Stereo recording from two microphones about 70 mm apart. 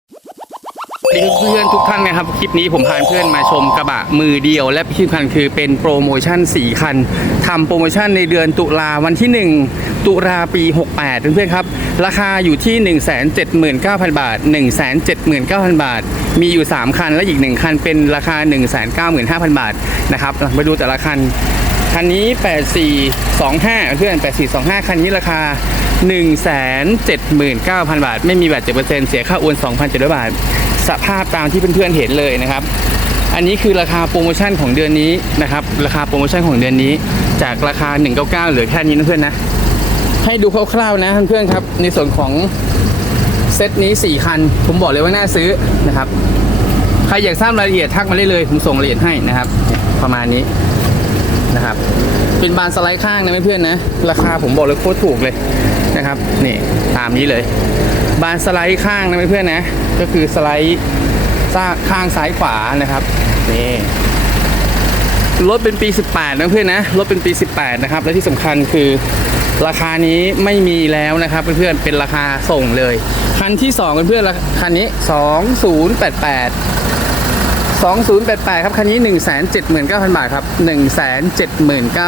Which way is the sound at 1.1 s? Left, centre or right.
Centre.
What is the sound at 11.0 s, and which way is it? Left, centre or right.
Speech, right.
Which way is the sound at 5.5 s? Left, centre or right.
Right.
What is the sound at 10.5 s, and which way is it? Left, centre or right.
Speech, right.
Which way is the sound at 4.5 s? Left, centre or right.
Centre.